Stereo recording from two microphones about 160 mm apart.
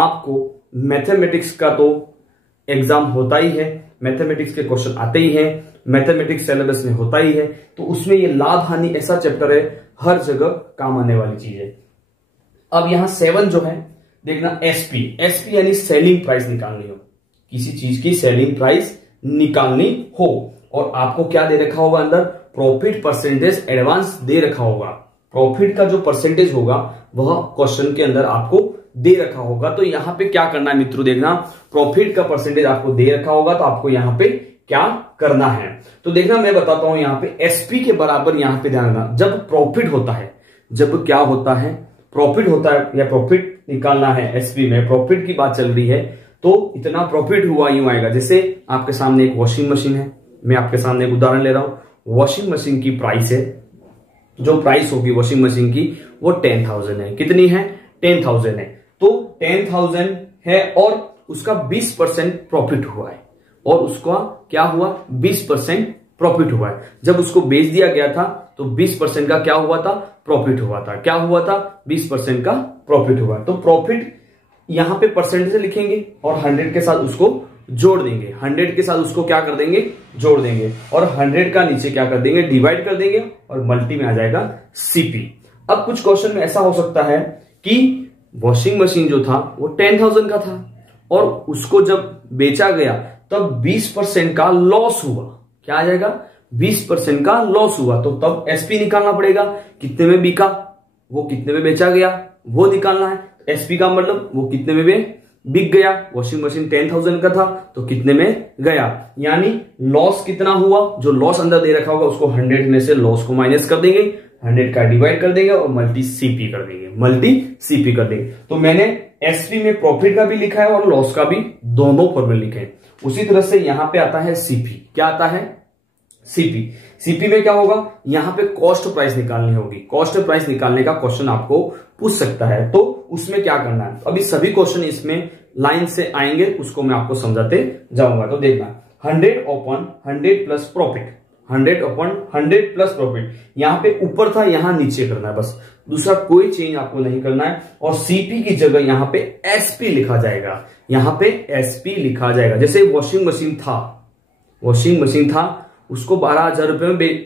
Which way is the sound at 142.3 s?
5° right (ahead or behind).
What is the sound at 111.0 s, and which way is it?
Speech, 10° right (ahead or behind).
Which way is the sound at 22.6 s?
20° left (ahead or behind).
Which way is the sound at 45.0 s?
10° right (ahead or behind).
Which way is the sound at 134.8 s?
15° right (ahead or behind).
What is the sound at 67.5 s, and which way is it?
Speech, 15° right (ahead or behind).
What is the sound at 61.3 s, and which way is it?
Speech, 15° right (ahead or behind).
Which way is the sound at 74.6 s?
10° right (ahead or behind).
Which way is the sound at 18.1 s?
25° left (ahead or behind).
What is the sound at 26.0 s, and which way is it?
Speech, 30° left (ahead or behind).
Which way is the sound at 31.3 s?
25° right (ahead or behind).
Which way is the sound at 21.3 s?
25° left (ahead or behind).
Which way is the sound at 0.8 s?
15° left (ahead or behind).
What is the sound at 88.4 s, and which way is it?
Speech, 10° right (ahead or behind).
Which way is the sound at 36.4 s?
15° right (ahead or behind).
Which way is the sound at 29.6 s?
10° left (ahead or behind).